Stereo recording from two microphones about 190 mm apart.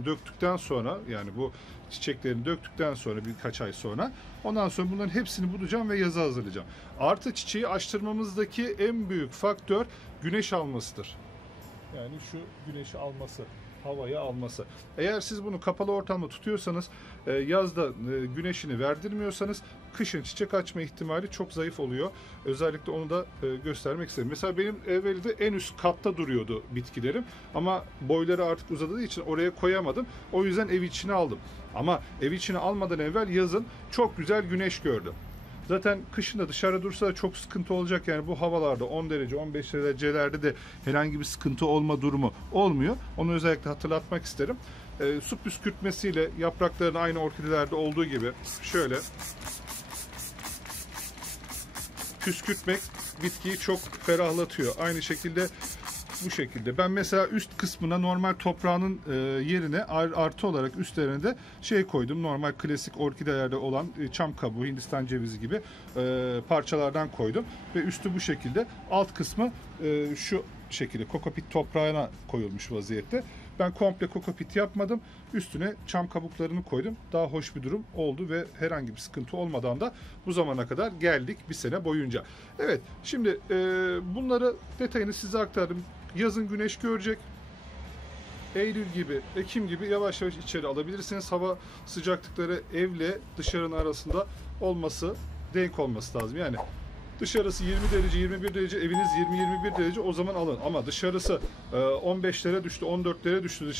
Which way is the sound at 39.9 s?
5° left (ahead or behind).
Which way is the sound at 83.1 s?
Centre (ahead or behind).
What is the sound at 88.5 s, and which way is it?
Speech, 5° left (ahead or behind).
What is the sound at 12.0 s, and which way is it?
Speech, 25° right (ahead or behind).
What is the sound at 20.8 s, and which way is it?
Speech, centre (ahead or behind).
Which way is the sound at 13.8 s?
10° right (ahead or behind).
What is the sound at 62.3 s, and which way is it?
Speech, 5° right (ahead or behind).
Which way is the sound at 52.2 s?
Centre (ahead or behind).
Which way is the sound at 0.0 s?
Centre (ahead or behind).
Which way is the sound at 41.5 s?
5° right (ahead or behind).